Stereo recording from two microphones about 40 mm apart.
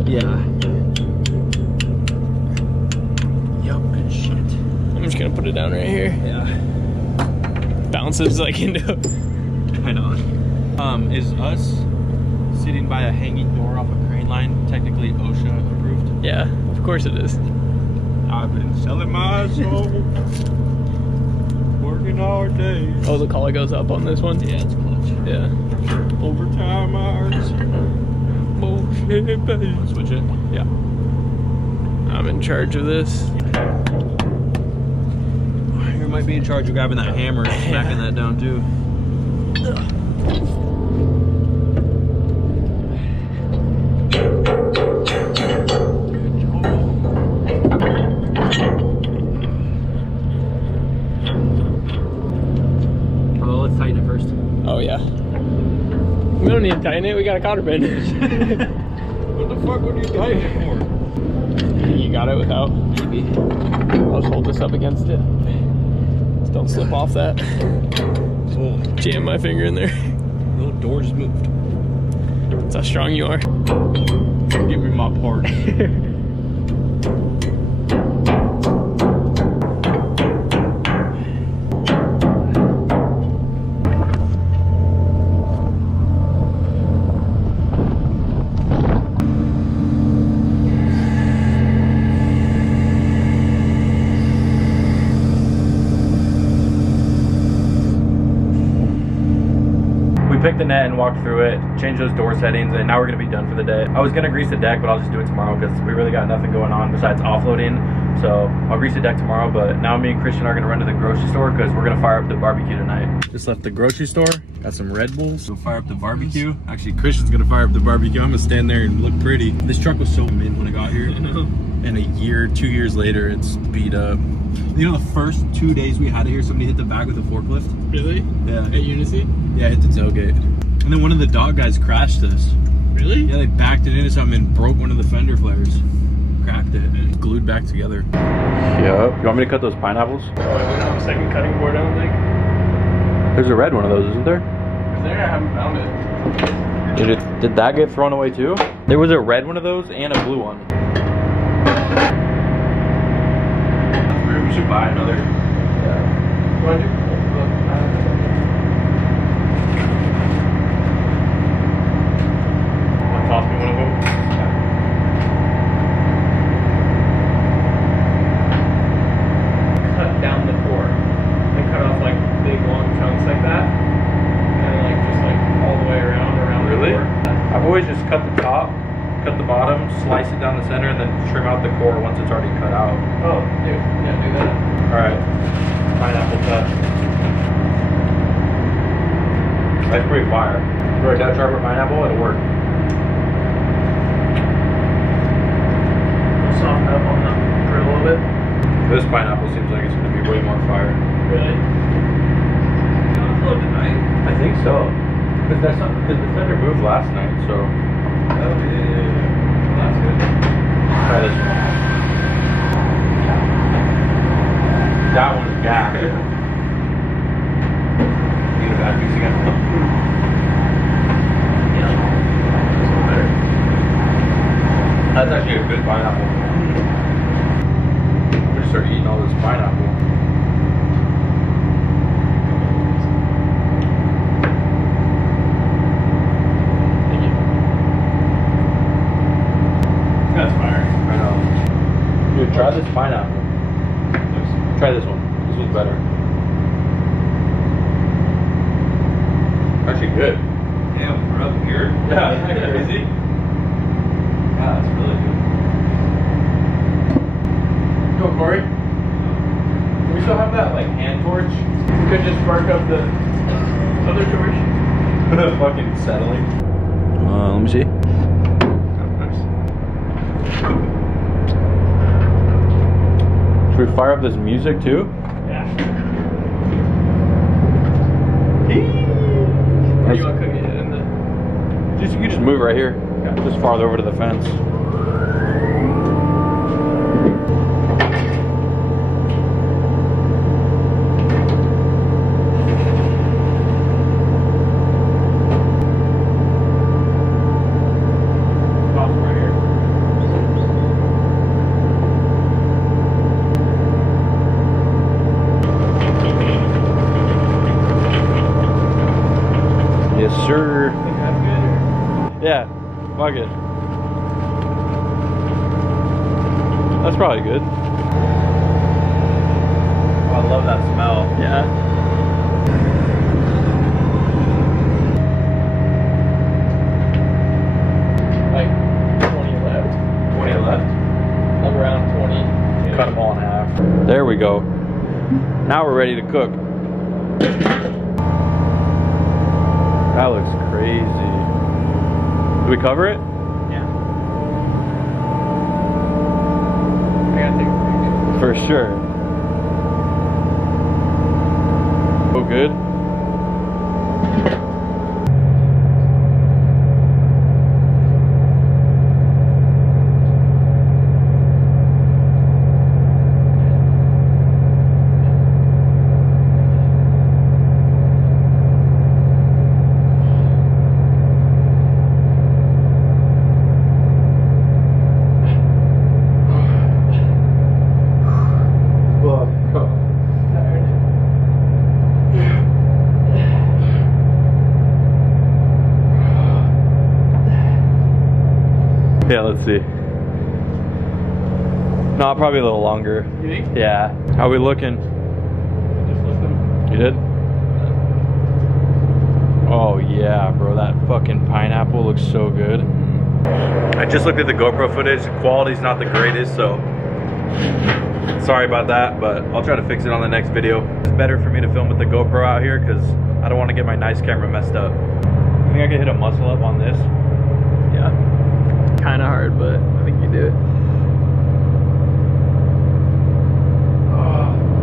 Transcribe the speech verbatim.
Yeah. Yup, good shit. I'm just gonna put it down right here. Yeah. Bounces like into. Right on. Um, is us sitting by a hanging door off a crane line technically OSHA approved? Yeah, of course it is. I've been selling my soul, working all day. Oh, the collar goes up on this one? Yeah, it's clutch. Yeah. Overtime hours. Bullshit, baby. Switch it? Yeah. I'm in charge of this. You might be in charge of grabbing that hammer and smacking yeah. that down too. Oh, let's tighten it first. Oh yeah. We don't need to tighten it, we got a cotter pin. What the fuck would you tighten it for? You got it without? Maybe. I'll just hold this up against it. Just don't slip off that. Oh. Jam my finger in there. The little door just moved. That's how strong you are. Give me my part. Picked the net and walked through it, changed those door settings, and now we're gonna be done for the day. I was gonna grease the deck, but I'll just do it tomorrow because we really got nothing going on besides offloading. So I'll grease the deck tomorrow, but now me and Christian are gonna run to the grocery store because we're gonna fire up the barbecue tonight. Just left the grocery store, got some Red Bulls. Go fire up the barbecue. Actually, Christian's gonna fire up the barbecue. I'm gonna stand there and look pretty. This truck was so mint when I got here. And a year, two years later, it's beat up. You know, the first two days we had it here, somebody hit the back with a forklift. Really? Yeah. At Unity? Yeah, hit the tailgate. And then one of the dog guys crashed this. Really? Yeah, they backed it into something and broke one of the fender flares. Cracked it and glued back together. Yeah. You want me to cut those pineapples? Oh, I don't have a second cutting board, I don't think. There's a red one of those, isn't there? Is there? I haven't found it. Did it? Did that get thrown away too? There was a red one of those and a blue one. We should buy another. Yeah. What do I do? Want to toss me one of them? Yeah. Cut down the core. And cut off like big long chunks like that. And then like just like all the way around around really? The core. I've always just cut the top, cut the bottom, slice it down the center, and then trim out the core once it's already cut out. Oh, dude, yeah, do that. Alright, pineapple cut. That's pretty fire. For a Dutch Harbor pineapple, it'll work. We'll soften up on the grill a little bit. This pineapple seems like it's going to be way more fire. Really? Offload tonight? I think so. Because that's not because the fender moved last night, so. Oh, yeah, yeah, yeah. Well, that's good. Try this one. That one is gas. That's actually a good pineapple. I'm gonna start eating all this pineapple. Thank you. That's fire. I know. Dude, try this pineapple. Try this one. This one's better. Actually good. Damn, bro, weird. Yeah, isn't that crazy? Yeah, that's really good. Go, Corey. Do we still have that like hand torch? We could just spark up the other torch. Fucking settling. Uh, let me see. Oh, nice. Should we fire up this music too? Yeah. Or you want to cook it in the... Just, you can just move right here. Okay. Just farther over to the fence. Sure. Yeah, fuck it. That's probably good. Oh, I love that smell. Yeah. Like twenty left. twenty left? Like around twenty. Cut them all in half. There we go. Now we're ready to cook. That looks crazy. Do we cover it? Yeah. I gotta take a picture. For sure. Oh, good. Yeah, let's see. No, probably a little longer. You think? Yeah. How are we looking? Just listen. You did? Oh yeah, bro. That fucking pineapple looks so good. I just looked at the GoPro footage. The quality's not the greatest, so sorry about that, but I'll try to fix it on the next video. It's better for me to film with the GoPro out here because I don't want to get my nice camera messed up. You think I could hit a muscle up on this? Yeah. Kind of hard, but I think you do it.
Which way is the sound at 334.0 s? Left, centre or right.
Centre.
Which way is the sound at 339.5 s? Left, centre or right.
Left.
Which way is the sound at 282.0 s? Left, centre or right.
Left.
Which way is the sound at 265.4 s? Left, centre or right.
Left.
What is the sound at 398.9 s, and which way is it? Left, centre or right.
Vehicle, right.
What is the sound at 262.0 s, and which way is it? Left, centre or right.
Speech, right.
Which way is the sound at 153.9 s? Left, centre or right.
Right.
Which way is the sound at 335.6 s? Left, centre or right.
Left.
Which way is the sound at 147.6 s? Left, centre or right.
Left.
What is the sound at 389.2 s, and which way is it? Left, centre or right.
Music, left.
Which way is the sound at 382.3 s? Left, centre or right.
Left.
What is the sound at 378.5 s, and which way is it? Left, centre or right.
Vehicle, right.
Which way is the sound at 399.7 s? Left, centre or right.
Centre.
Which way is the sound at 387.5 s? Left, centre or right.
Right.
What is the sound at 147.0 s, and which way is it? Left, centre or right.
Speech, left.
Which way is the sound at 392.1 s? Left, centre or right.
Left.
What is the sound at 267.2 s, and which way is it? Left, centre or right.
Speech, centre.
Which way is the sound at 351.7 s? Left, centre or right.
Left.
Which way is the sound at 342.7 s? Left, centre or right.
Left.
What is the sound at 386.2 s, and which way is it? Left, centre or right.
Vehicle, left.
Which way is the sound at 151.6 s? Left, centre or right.
Left.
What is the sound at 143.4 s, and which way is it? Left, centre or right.
Speech, left.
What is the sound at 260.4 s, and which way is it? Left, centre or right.
Speech, left.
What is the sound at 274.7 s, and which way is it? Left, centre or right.
Speech, left.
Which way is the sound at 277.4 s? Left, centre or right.
Left.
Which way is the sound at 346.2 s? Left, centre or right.
Left.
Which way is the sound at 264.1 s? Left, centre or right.
Right.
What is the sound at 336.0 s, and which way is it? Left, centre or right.
Speech, centre.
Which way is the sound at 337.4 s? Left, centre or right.
Right.